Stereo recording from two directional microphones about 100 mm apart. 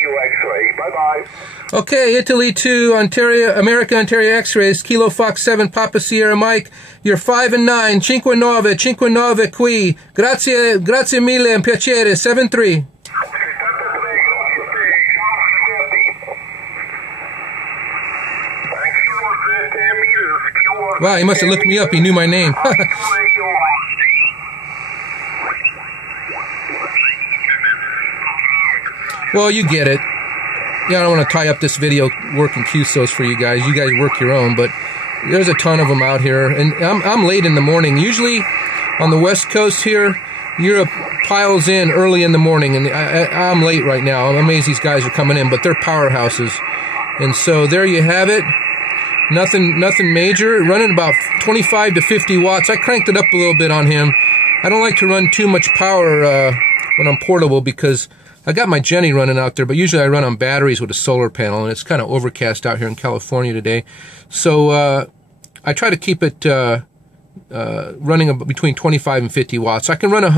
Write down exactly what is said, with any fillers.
X-ray. Bye-bye. Okay, Italy two, Ontario, America, Ontario X-rays, Kilo Fox seven, Papa Sierra Mike. You're five and nine. Cinque nove, cinque nove qui. Grazie, grazie mille, un piacere. seven three. Wow, he must have looked me up. He knew my name. Well, you get it. Yeah, I don't want to tie up this video working Q S O S for you guys. You guys work your own, but there's a ton of them out here. And I'm, I'm late in the morning. Usually on the West Coast here, Europe piles in early in the morning, and I, I, I'm late right now. I'm amazed these guys are coming in, but they're powerhouses. And so there you have it. Nothing, nothing major. Running about twenty-five to fifty watts. I cranked it up a little bit on him. I don't like to run too much power uh, when I'm portable because I got my Jenny running out there, but usually I run on batteries with a solar panel, and it's kind of overcast out here in California today. So uh, I try to keep it uh, uh, running between twenty-five and fifty watts. I can run a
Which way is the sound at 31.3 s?
20° right (ahead or behind).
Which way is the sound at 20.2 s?
25° right (ahead or behind).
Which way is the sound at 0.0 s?
25° right (ahead or behind).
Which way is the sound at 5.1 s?
20° right (ahead or behind).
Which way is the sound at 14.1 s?
30° right (ahead or behind).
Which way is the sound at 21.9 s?
15° right (ahead or behind).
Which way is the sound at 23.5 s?
25° right (ahead or behind).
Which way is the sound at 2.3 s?
20° right (ahead or behind).